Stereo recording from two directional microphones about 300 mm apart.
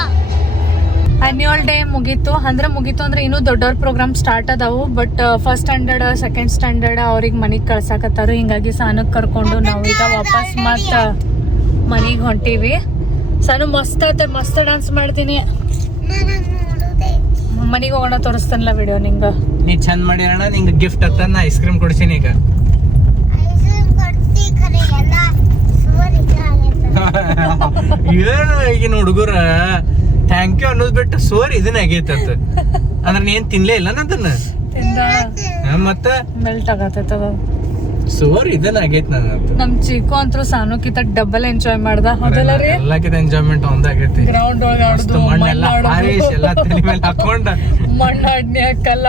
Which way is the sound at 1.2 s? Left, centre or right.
Centre.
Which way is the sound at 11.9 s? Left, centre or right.
Centre.